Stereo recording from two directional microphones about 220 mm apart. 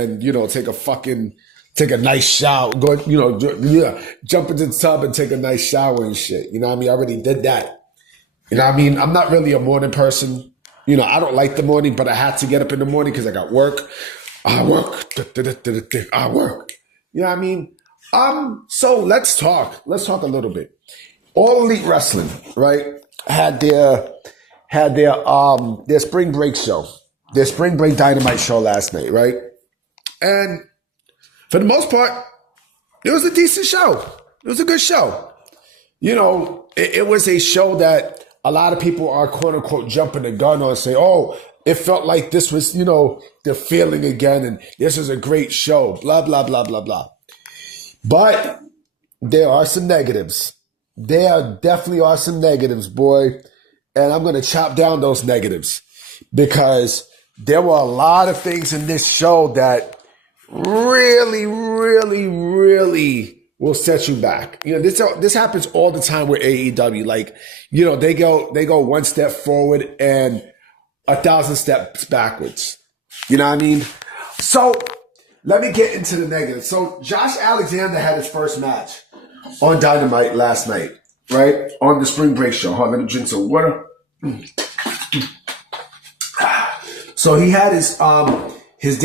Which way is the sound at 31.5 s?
55° right (ahead or behind).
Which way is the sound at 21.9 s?
45° right (ahead or behind).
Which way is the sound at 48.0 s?
40° right (ahead or behind).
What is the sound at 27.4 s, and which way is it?
Speech, 5° right (ahead or behind).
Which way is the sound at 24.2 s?
Centre (ahead or behind).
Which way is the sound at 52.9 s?
45° right (ahead or behind).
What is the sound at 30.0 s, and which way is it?
Clicking, 50° right (ahead or behind).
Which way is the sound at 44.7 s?
45° right (ahead or behind).